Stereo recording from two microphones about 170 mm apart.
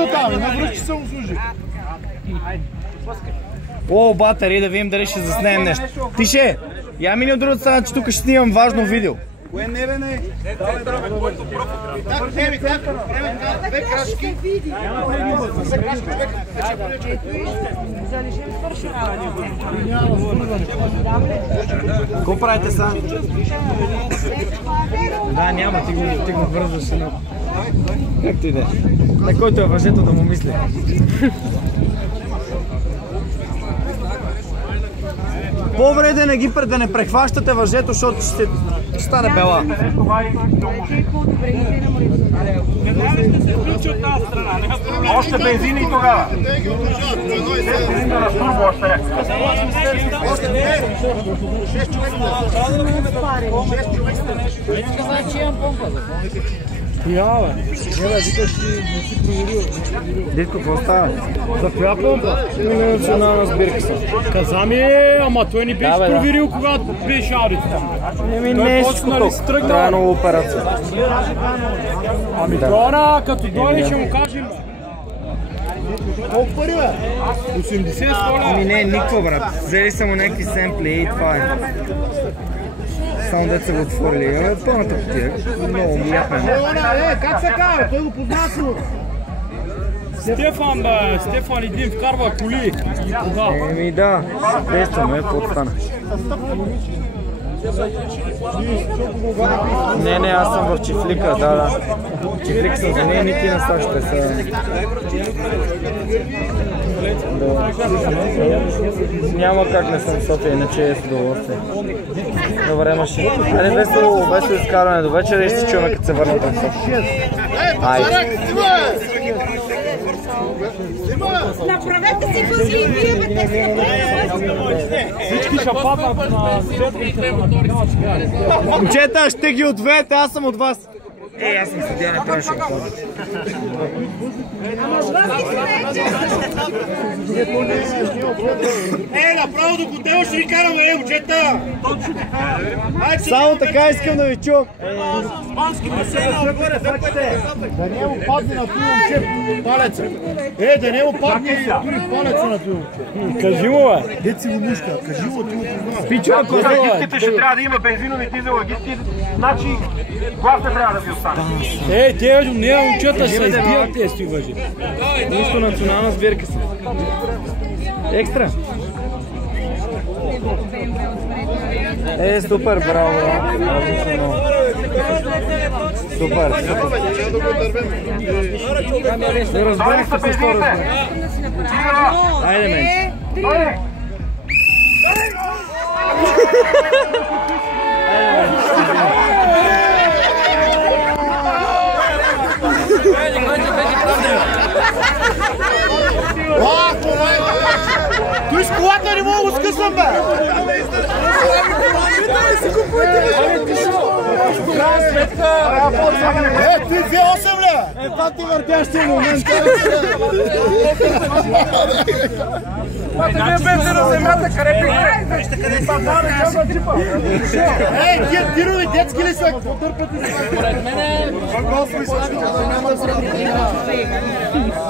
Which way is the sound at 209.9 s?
60° right (ahead or behind).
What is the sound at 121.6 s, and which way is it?
Speech, 40° left (ahead or behind).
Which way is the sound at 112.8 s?
40° left (ahead or behind).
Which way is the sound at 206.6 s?
30° left (ahead or behind).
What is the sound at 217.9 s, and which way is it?
Speech, 55° left (ahead or behind).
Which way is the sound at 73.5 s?
50° right (ahead or behind).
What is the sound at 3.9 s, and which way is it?
A man's voice, 60° left (ahead or behind).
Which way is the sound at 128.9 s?
55° left (ahead or behind).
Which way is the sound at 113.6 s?
25° left (ahead or behind).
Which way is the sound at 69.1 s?
30° right (ahead or behind).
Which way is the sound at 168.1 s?
50° left (ahead or behind).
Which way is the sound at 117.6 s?
Centre (ahead or behind).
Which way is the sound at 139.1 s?
55° right (ahead or behind).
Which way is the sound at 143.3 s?
50° left (ahead or behind).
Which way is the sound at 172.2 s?
20° left (ahead or behind).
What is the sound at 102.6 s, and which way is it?
Speech, 65° right (ahead or behind).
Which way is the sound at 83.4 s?
65° left (ahead or behind).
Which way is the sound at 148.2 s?
50° left (ahead or behind).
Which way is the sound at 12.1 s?
45° right (ahead or behind).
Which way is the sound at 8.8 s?
55° left (ahead or behind).